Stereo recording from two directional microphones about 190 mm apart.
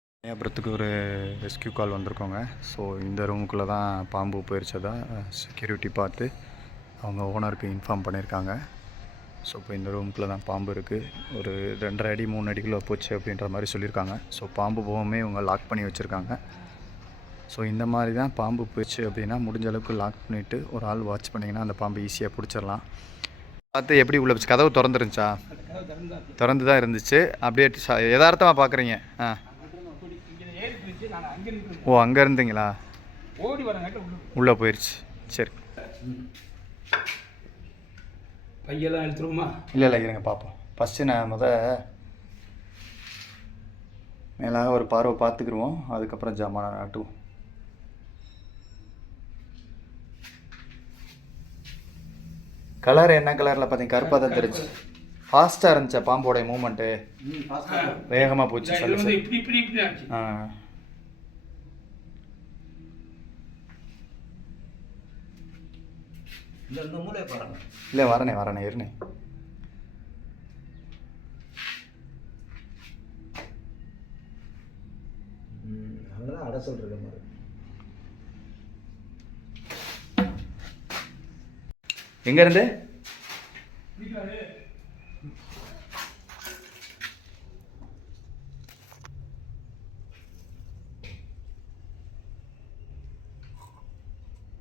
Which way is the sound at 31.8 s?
5° right (ahead or behind).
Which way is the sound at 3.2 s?
5° right (ahead or behind).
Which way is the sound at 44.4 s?
10° right (ahead or behind).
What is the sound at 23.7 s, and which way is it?
Speech, centre (ahead or behind).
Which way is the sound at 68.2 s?
20° right (ahead or behind).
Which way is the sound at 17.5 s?
Centre (ahead or behind).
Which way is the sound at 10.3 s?
10° left (ahead or behind).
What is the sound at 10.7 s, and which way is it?
Speech, centre (ahead or behind).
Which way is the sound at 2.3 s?
10° right (ahead or behind).